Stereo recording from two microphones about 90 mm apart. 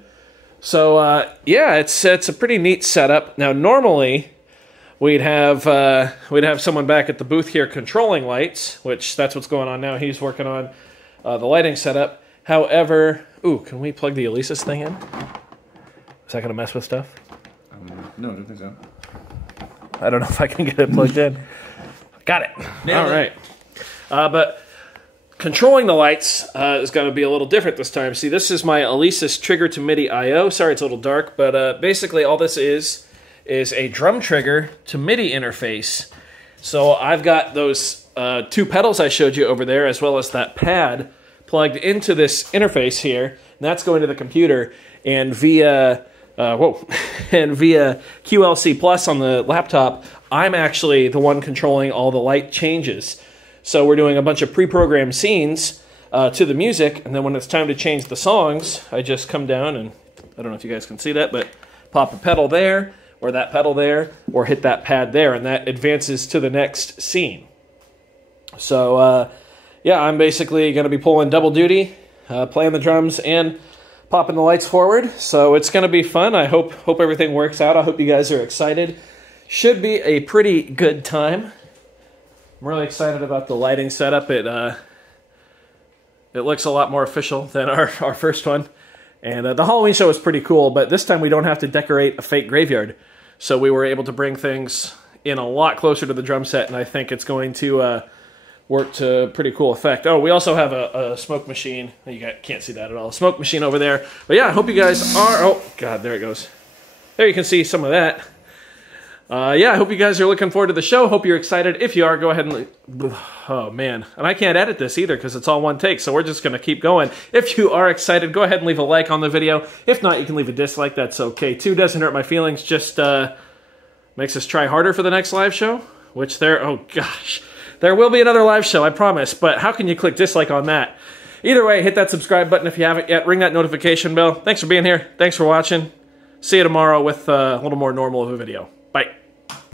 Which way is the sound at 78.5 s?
50° right (ahead or behind).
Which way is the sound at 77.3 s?
25° right (ahead or behind).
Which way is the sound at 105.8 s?
5° right (ahead or behind).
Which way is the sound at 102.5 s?
15° right (ahead or behind).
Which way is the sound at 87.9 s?
15° left (ahead or behind).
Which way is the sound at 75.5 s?
15° right (ahead or behind).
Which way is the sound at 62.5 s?
5° right (ahead or behind).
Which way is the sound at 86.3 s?
10° right (ahead or behind).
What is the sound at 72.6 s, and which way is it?
Speech, 25° right (ahead or behind).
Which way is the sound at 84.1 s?
5° right (ahead or behind).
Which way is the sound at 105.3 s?
15° right (ahead or behind).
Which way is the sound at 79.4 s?
40° right (ahead or behind).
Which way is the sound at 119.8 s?
50° right (ahead or behind).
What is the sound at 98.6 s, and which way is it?
Speech, 90° right.